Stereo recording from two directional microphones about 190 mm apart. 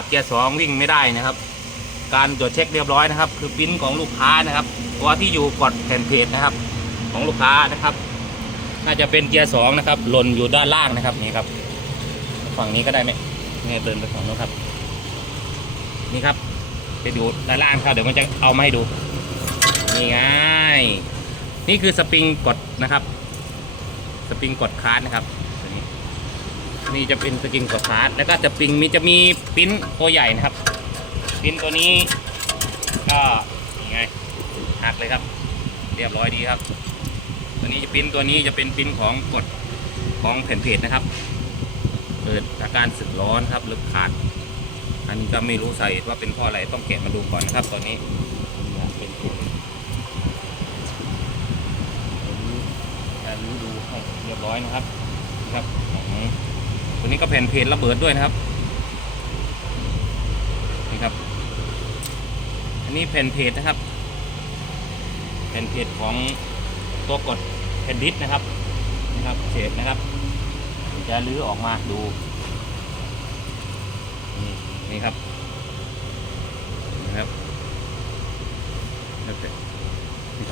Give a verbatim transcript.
เกียร์สองวิ่งไม่ได้นะครับการตรวจเช็คเรียบร้อยนะครับคือปริ้นของลูกค้านะครับตัวที่อยู่กดแผ่นเพจนะครับของลูกค้านะครับน่าจะเป็นเกียร์สองนะครับหล่นอยู่ด้านล่างนะครับนี่ครับฝั่งนี้ก็ได้ไหมเนี่ยเดินไปฝั่งนู้นครับนี่ครับไปดูด้านล่างครับเดี๋ยวมันจะเอามาให้ดูนี่ไงนี่คือสปริงกดนะครับสปริงกดคาร์ดนะครับนี่นี่จะเป็นสปริงกดคาร์ดแล้วก็สปริงมีจะมีปิ้นตัวใหญ่นะครับปิ้นตัวนี้ก็ยังไงหักเลยครับเรียบร้อยดีครับตัวนี้จะปิ้นตัวนี้จะเป็นปิ้นของกดของแผ่นเพจนะครับเกิดอาการสึกร้อนครับหรือขาดอันนี้ก็ไม่รู้สาเหตุว่าเป็นเพราะอะไรต้องแกะมาดูก่อนนะครับตอนนี้เป็นการรู้ดูให้เรียบร้อยนะครับครับตัวนี้ก็แผ่นเพจระเบิดด้วยนะครับนี่ครับอันนี้แผ่นเพจนะครับแผ่นเพจของตัวกดแผ่นดิสนะครับนะครับเศษนะครับจะลื้อออกมาดูนี่นี่ครับนะครับ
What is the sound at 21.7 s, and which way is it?
Speech, 60° left (ahead or behind).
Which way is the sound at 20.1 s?
55° left (ahead or behind).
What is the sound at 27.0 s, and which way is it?
Speech, 65° left (ahead or behind).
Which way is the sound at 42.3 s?
65° left (ahead or behind).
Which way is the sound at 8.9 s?
60° right (ahead or behind).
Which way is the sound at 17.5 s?
50° left (ahead or behind).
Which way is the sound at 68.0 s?
40° left (ahead or behind).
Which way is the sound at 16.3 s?
70° left (ahead or behind).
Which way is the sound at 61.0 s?
60° left (ahead or behind).